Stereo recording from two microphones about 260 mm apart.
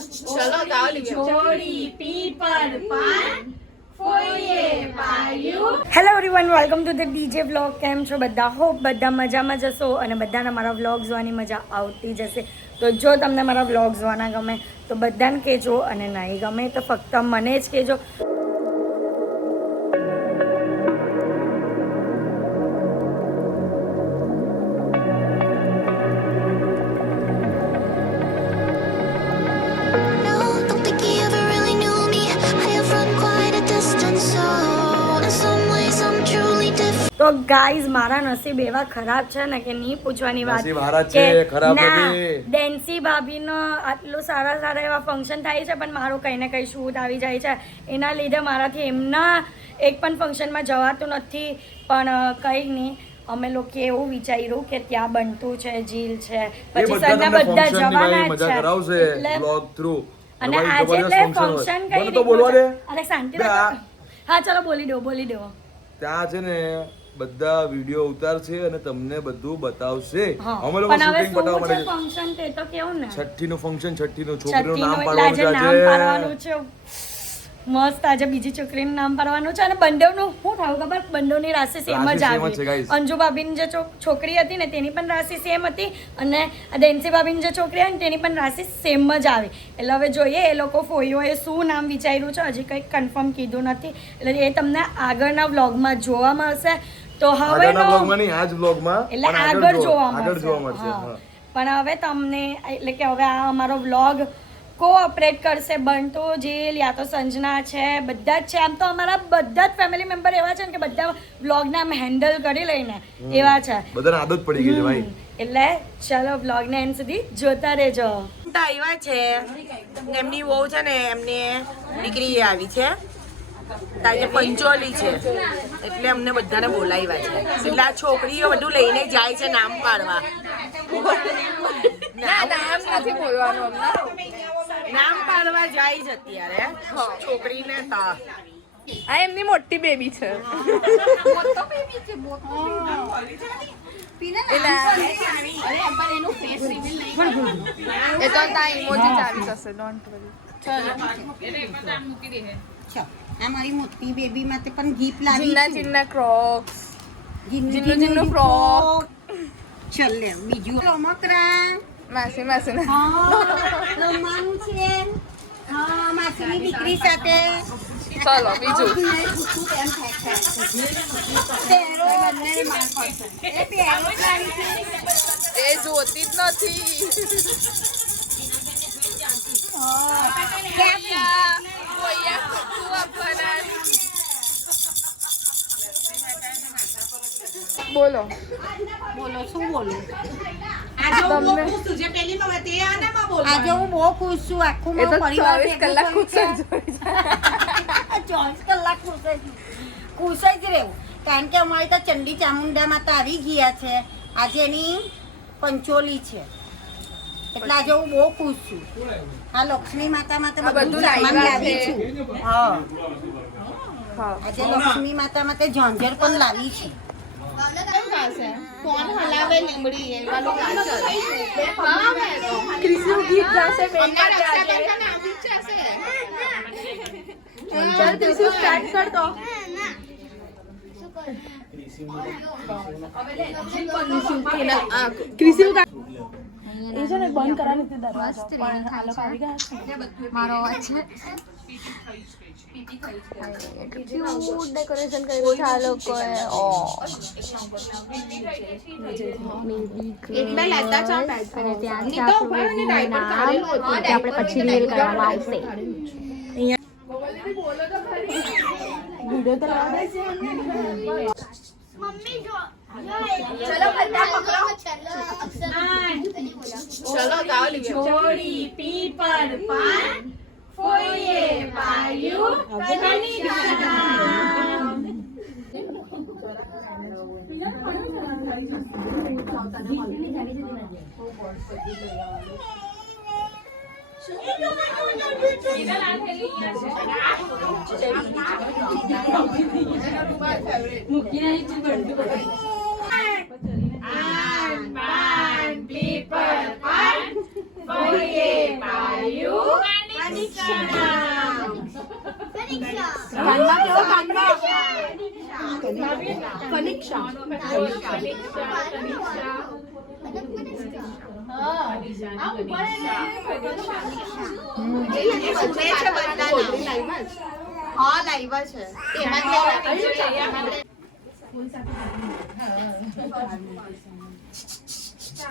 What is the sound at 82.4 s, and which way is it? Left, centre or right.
Speech, centre.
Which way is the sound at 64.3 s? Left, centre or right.
Centre.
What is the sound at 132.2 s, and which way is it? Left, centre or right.
A man's voice, centre.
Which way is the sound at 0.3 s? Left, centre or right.
Centre.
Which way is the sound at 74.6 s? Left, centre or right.
Centre.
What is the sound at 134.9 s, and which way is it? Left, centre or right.
A woman's voice, right.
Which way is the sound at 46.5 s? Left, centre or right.
Centre.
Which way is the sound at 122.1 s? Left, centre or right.
Centre.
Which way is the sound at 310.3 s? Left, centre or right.
Centre.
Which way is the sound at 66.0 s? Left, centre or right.
Centre.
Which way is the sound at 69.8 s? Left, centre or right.
Centre.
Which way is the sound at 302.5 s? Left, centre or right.
Centre.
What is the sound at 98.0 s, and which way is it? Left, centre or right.
A man's voice, centre.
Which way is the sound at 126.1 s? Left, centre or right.
Centre.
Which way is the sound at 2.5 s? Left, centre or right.
Centre.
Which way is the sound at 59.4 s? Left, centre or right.
Centre.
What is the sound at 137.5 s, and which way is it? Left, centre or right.
A man's voice, centre.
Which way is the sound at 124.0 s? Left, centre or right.
Centre.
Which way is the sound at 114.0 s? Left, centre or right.
Centre.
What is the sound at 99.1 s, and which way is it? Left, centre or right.
A woman's voice, centre.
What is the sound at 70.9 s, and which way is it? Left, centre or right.
A woman's voice, centre.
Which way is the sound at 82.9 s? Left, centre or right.
Centre.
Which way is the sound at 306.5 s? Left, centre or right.
Centre.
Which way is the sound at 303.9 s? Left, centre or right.
Right.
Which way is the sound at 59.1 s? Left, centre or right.
Centre.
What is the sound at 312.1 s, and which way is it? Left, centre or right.
A woman's voice, centre.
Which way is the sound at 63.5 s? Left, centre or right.
Centre.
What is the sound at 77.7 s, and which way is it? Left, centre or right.
A woman's voice, centre.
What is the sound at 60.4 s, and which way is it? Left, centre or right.
A woman's voice, centre.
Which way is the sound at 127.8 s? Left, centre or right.
Centre.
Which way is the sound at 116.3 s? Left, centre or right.
Centre.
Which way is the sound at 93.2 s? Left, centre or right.
Centre.